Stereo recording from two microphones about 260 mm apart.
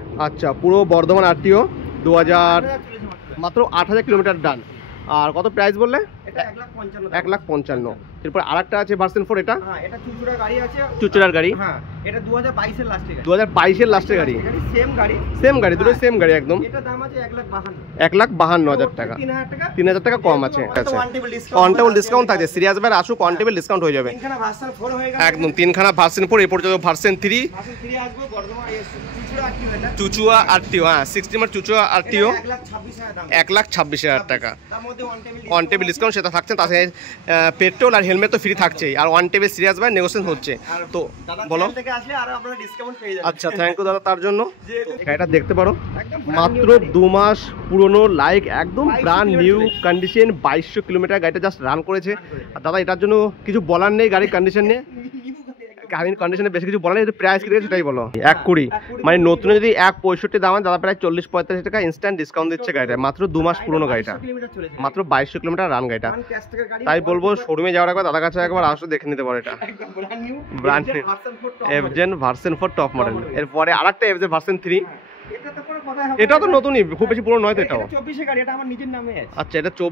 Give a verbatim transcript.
আচ্ছা, পুরো বর্ধমান আরটিও দু হাজার মাত্র আট হাজার কিলোমিটার ডান। আর কত প্রাইস বললে? এক লাখ পঞ্চান্ন। এরপর আরেকটা আছে ভার্সন ফোর, এটা এটা চুচুড়া গাড়ি আছে, চুচুড়ার গাড়ি। হ্যাঁ, এটা দু হাজার বাইশের লাস্টে গাড়ি, দু হাজার বাইশের লাস্টে গাড়ি, সেম গাড়ি সেম গাড়ি দুটো সেম গাড়ি একদম। এটা দাম আছে এক লাখ বাহান্ন, এক লাখ বাহান্ন হাজার টাকা, তিন হাজার টাকা তিন হাজার টাকা কম আছে। আচ্ছা, অন টেবল ডিসকাউন্ট থাকে, সিরিয়াস ভাই আসুক, অন টেবল ডিসকাউন্ট হয়ে যাবে। তিনখানা ভার্সন ফোর হয়ে গেছে একদম, তিনখানা ভার্সন ফোর। এরপর যাবে ভার্সন থ্রি, ভার্সন থ্রি আসবে বর্ধমান চুচুড়া আরটিও। হ্যাঁ, সিক্সটি মার চুচুড়া আরটিও এক লাখ ছাব্বিশ হাজার টাকা, অন টেবিল ডিসকাউন্ট সেটা থাকছে। তাছাড়া পেট্রোল আর হেলমেট তো ফ্রি থাকছেই, আর ওয়ান টেবিল সিরিয়াস ভাই নেগোসিয়েশন হচ্ছে। তো বলো। আচ্ছা, থ্যাংক ইউ দাদা তার জন্য। এটা দেখতে পারো মাত্র দু মাস পুরনো, লাইক একদম ব্র্যান্ড নিউ কন্ডিশন, বাইশশো কিলোমিটার গাড়িটা জাস্ট রান করেছে। আর দাদা এটার জন্য কিছু বলার নেই, গাড়ির কন্ডিশন নিয়ে গাড়ির কন্ডিশনে বেশি কিছু বলা নেই। প্রাইস কি সেটাই বলো। এক কুড়ি মানে নতুন যদি এক পঁয়ষট্টি দাম দাদা প্রায় চল্লিশ পঁয়তাল্লিশ টাকা ইনস্ট্যান্ট ডিসকাউন্ট দিচ্ছে গাড়িটা, মাত্র দু মাস পুরনো গাড়িটা, মাত্র বাইশশো কিলোমিটার রান গাড়িটা। তাই বলবো শোরুমে যাওয়ার একবার দাদার কাছে একবার আসো, দেখে নিতে পারো। এটা brand new এফজেন version four top model. এরপরে আরেকটা এফজেন ভার্সন থ্রি, এটা তো নতুনই, খুব বেশি পুরনো নয় তো। এটাও চব্বিশের গাড়ি, এটা আমার নিজের নামে আছে। আচ্ছা, এটা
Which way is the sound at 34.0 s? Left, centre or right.
Right.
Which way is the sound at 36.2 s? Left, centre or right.
Right.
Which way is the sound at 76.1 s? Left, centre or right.
Centre.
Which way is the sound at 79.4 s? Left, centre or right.
Centre.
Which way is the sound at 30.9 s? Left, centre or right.
Right.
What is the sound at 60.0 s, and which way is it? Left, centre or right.
A man's voice, centre.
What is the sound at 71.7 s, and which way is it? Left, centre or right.
A man's voice, centre.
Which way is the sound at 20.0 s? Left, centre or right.
Centre.